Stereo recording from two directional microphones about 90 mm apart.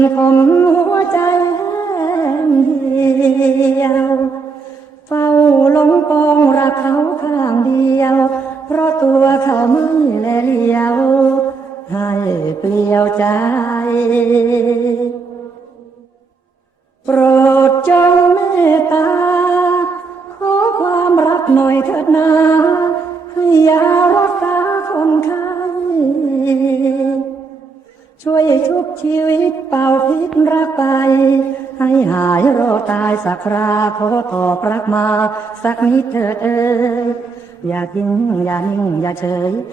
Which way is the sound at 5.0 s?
30° left (ahead or behind).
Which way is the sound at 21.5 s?
25° left (ahead or behind).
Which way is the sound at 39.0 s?
35° left (ahead or behind).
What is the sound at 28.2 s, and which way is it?
Mantra, 40° left (ahead or behind).